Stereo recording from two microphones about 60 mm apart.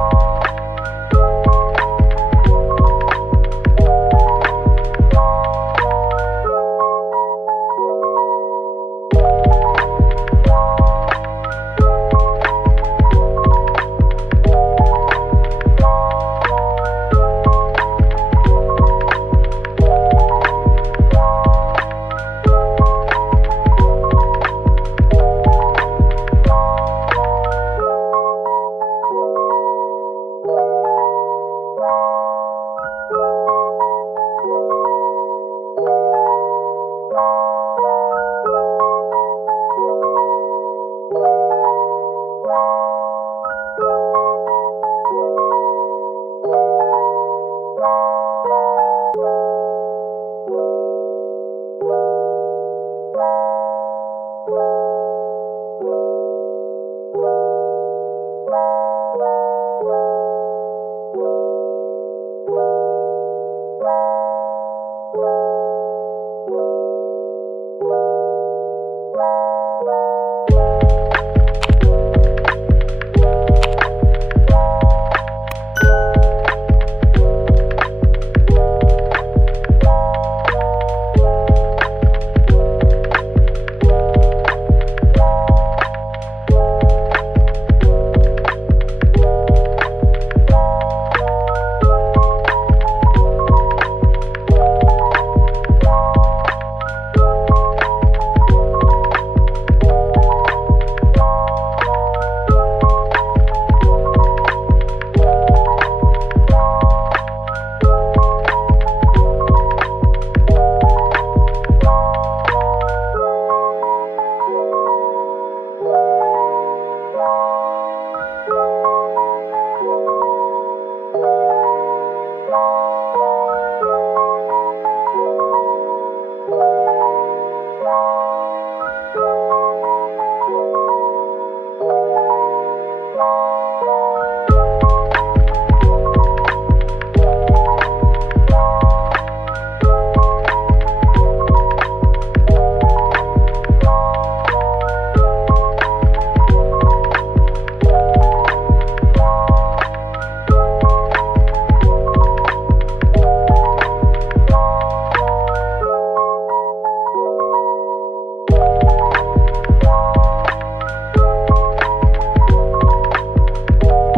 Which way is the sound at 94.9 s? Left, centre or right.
Centre.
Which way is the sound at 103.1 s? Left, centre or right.
Centre.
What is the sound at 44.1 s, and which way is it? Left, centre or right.
Music, right.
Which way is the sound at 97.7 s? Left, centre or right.
Centre.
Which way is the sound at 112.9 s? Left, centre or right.
Right.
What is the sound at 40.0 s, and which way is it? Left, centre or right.
Music, right.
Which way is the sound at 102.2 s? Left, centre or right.
Right.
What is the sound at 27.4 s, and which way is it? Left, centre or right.
Music, right.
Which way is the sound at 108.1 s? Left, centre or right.
Centre.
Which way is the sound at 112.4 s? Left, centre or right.
Centre.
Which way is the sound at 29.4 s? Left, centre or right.
Right.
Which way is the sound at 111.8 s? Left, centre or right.
Right.